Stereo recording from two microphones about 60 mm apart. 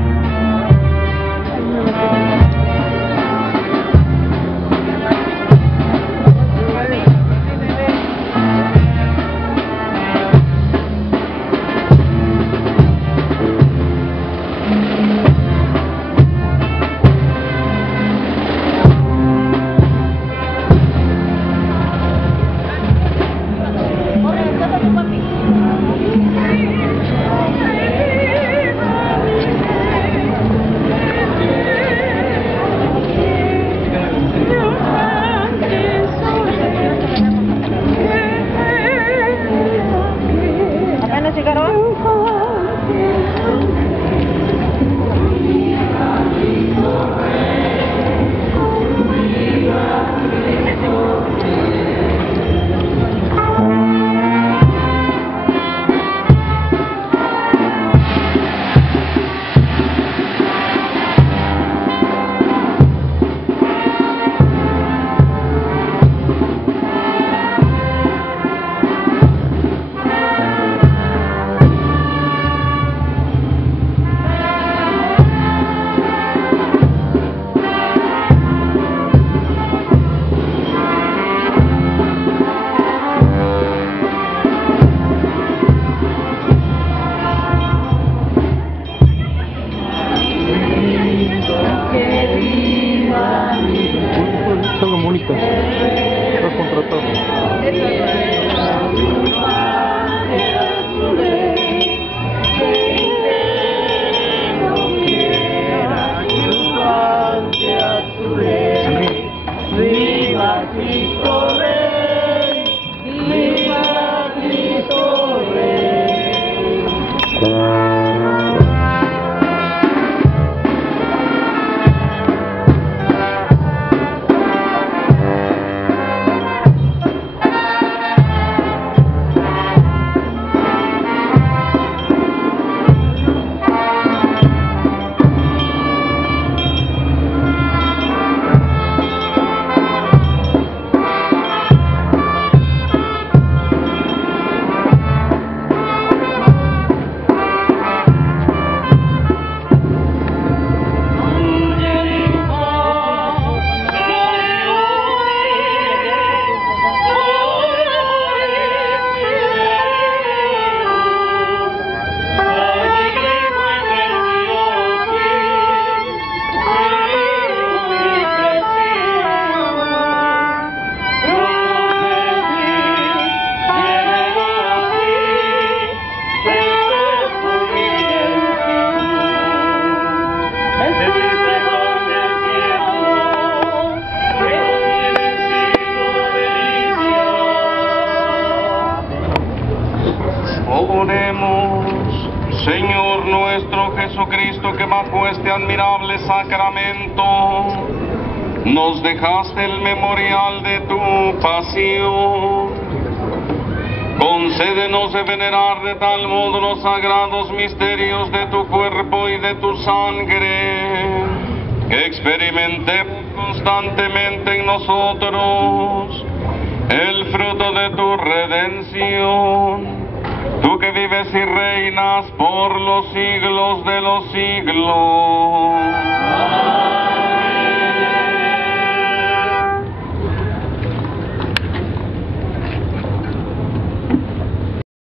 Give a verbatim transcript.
Señor nuestro Jesucristo, que bajo este admirable sacramento nos dejaste el memorial de tu pasión, concédenos de venerar de tal modo los sagrados misterios de tu cuerpo y de tu sangre, que experimentemos constantemente en nosotros el fruto de tu redención. Tú que vives y reinas por los siglos de los siglos.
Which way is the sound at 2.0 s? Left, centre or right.
Centre.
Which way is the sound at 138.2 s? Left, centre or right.
Centre.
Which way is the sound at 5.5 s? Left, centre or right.
Centre.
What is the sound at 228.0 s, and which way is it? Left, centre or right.
Music, centre.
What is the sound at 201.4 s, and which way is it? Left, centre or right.
Speech, centre.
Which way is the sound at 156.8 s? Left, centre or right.
Centre.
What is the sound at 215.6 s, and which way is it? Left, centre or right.
Music, centre.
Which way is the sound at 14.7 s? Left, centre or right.
Centre.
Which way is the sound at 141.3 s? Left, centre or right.
Centre.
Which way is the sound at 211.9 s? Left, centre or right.
Centre.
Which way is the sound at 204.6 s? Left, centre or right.
Centre.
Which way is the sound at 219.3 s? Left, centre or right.
Left.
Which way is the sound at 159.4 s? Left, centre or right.
Centre.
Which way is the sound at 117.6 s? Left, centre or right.
Left.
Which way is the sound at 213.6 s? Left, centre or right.
Centre.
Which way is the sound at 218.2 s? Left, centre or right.
Left.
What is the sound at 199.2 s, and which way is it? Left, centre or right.
Speech, left.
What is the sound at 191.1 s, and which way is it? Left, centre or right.
Speech, centre.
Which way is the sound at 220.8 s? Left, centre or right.
Left.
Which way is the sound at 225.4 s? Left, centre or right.
Centre.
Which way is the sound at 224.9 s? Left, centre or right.
Left.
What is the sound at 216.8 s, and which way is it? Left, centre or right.
Music, centre.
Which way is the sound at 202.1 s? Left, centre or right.
Centre.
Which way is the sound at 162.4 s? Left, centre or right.
Centre.